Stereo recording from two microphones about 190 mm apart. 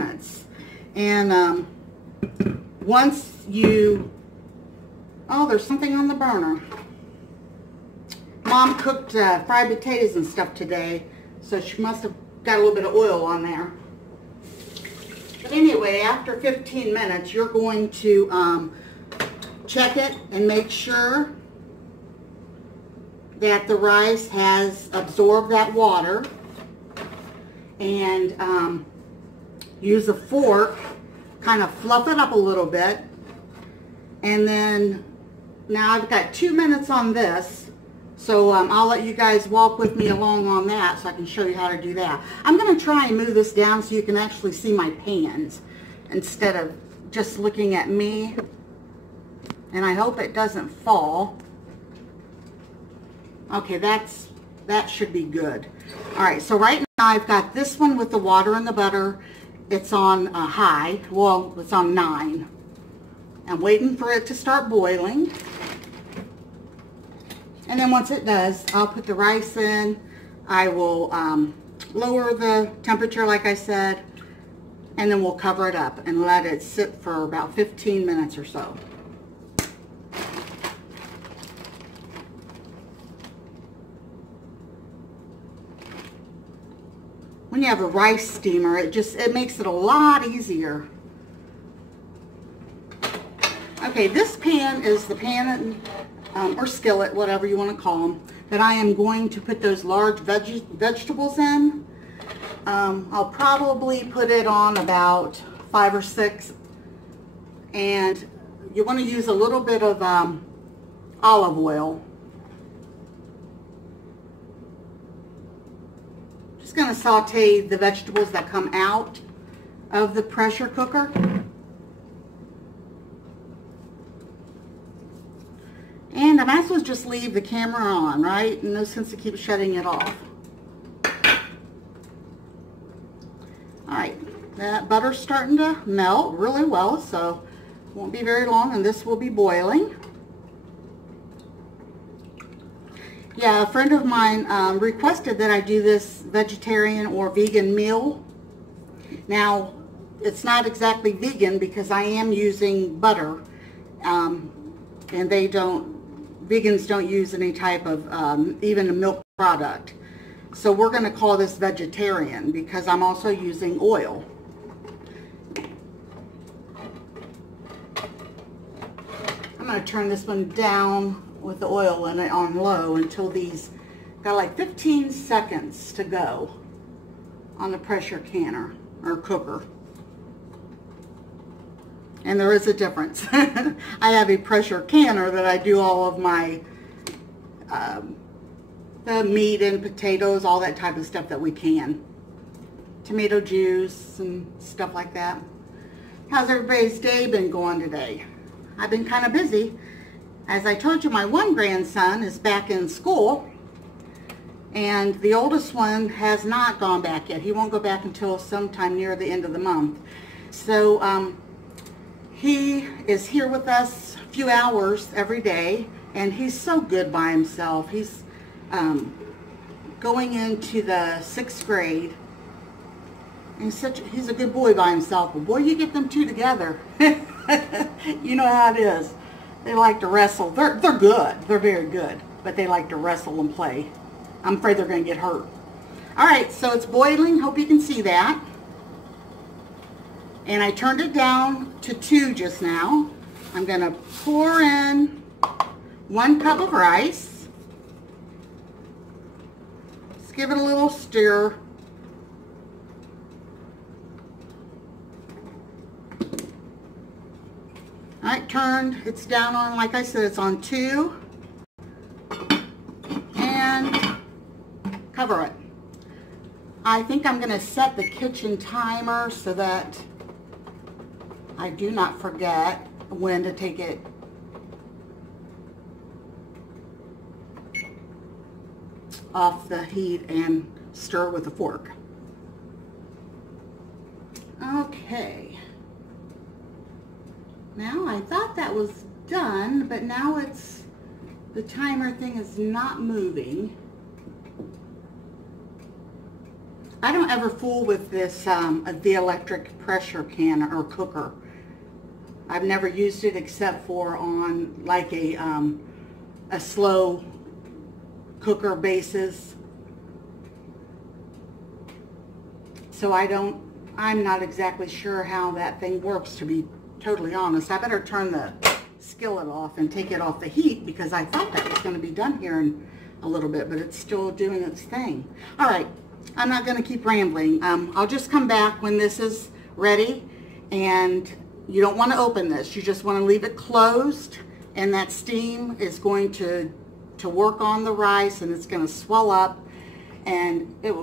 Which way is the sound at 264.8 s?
Centre (ahead or behind).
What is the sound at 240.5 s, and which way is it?
A woman's voice, centre (ahead or behind).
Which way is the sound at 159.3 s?
Centre (ahead or behind).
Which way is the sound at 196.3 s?
10° left (ahead or behind).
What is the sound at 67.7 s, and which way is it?
Speech, 20° right (ahead or behind).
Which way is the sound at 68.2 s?
25° right (ahead or behind).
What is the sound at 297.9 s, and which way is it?
Speech, centre (ahead or behind).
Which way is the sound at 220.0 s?
Centre (ahead or behind).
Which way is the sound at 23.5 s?
15° left (ahead or behind).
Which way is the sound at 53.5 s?
10° right (ahead or behind).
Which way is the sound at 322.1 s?
Centre (ahead or behind).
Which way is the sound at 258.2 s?
Centre (ahead or behind).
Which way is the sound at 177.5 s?
Centre (ahead or behind).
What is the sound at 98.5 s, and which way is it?
Speech, 15° right (ahead or behind).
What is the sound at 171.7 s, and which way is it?
Speech, 20° left (ahead or behind).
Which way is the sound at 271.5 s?
10° left (ahead or behind).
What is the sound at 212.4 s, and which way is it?
Speech, centre (ahead or behind).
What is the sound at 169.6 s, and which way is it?
Speech, 20° left (ahead or behind).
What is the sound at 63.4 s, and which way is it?
A woman's voice, centre (ahead or behind).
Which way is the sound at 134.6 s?
5° left (ahead or behind).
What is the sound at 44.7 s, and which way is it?
Speech, 15° left (ahead or behind).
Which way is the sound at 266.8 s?
Centre (ahead or behind).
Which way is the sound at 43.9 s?
20° right (ahead or behind).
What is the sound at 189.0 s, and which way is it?
Speech, centre (ahead or behind).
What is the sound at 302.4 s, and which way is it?
Speech, centre (ahead or behind).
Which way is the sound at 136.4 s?
Centre (ahead or behind).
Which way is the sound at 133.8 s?
5° left (ahead or behind).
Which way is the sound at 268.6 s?
Centre (ahead or behind).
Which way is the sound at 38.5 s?
10° left (ahead or behind).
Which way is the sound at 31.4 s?
10° left (ahead or behind).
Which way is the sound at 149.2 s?
Centre (ahead or behind).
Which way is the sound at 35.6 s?
Centre (ahead or behind).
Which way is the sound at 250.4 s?
5° left (ahead or behind).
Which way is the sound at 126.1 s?
5° left (ahead or behind).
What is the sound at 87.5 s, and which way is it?
Speech, centre (ahead or behind).